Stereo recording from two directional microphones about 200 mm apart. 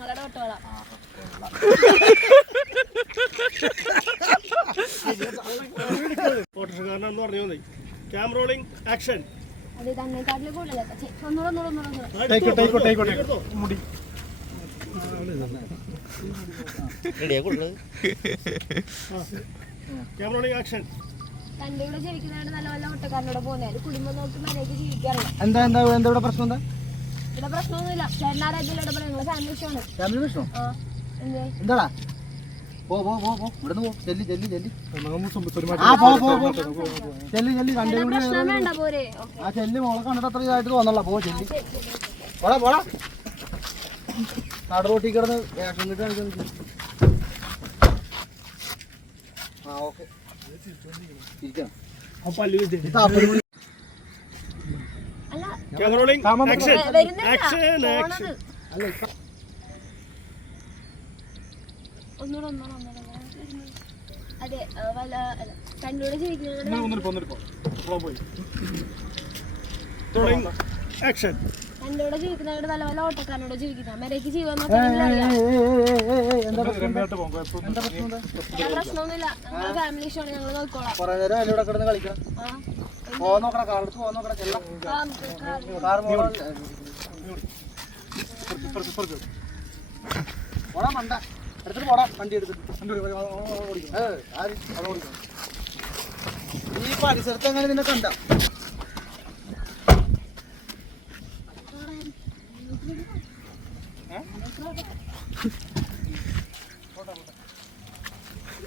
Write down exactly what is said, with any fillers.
ഓട്ടോറിക്ഷക്കാരനാന്ന് പറഞ്ഞു മതി. Camera rolling action. മുടി ക്യാമറ റോളിംഗ് ആക്ഷൻ. തന്റെ കൂടെ ജീവിക്കുന്നതുകൊണ്ട് നല്ല നല്ല ഓട്ടക്കാരനോട് പോകുന്നത് കുടുംബം നോക്കി മര്യാദയ്ക്ക് ജീവിക്കാറില്ല. എന്താ എന്താ എന്താ ഇവിടെ പ്രശ്നം? എന്താ ഇവിടെ പ്രശ്നമൊന്നുമില്ല. ചേട്ടനാരാജ്യത്തിലൂടെ ഞങ്ങളെ ഫാമിലി ഇഷ്ടമാണ്. ഫാമിലി പ്രശ്നം എന്താടാ? പോ പോ പോ പോ ഇവിടുന്ന് പോ. ചെല്ലി ചെല്ലി ചെല്ലി ആ പോ പോ പോ ചെല്ലി ചെല്ലി രണ്ടു കൂടി ആ ചെല്ലി മോളെ കണ്ടിട്ട് അത്ര ഇതായിട്ട് തോന്നല്ല. പോ ചെല്ലി പോടാ പോടാ. നട റോട്ടി കിടന്ന് വേഷം കിട്ടി കാണിക്കാൻ. ആ ഓക്കെ ഇരിക്കണം. അതെ കണ്ണൂടെ കണ്ടോടെ ജീവിക്കുന്നവരുടെ നല്ല നല്ല ഓട്ടക്കാരനോട് ജീവിക്കുന്ന മര്യാദയ്ക്ക് ജീവൻ പ്രശ്നമൊന്നുമില്ല. ഞങ്ങളെ ഫാമിലി ഇഷ്ടമാണ്. ഞങ്ങൾ നോക്കോളാം. എടുത്തിട്ട് പോടാ. വണ്ടി എടുത്തിട്ട് ഈ പരിസരത്ത് എങ്ങനെ നിന്നെ കണ്ട?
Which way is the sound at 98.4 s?
15° right (ahead or behind).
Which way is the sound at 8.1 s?
65° left (ahead or behind).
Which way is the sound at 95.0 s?
5° right (ahead or behind).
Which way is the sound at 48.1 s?
20° left (ahead or behind).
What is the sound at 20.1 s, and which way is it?
Speech, 65° left (ahead or behind).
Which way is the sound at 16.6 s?
Centre (ahead or behind).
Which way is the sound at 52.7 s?
55° left (ahead or behind).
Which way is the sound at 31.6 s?
Centre (ahead or behind).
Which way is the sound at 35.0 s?
5° left (ahead or behind).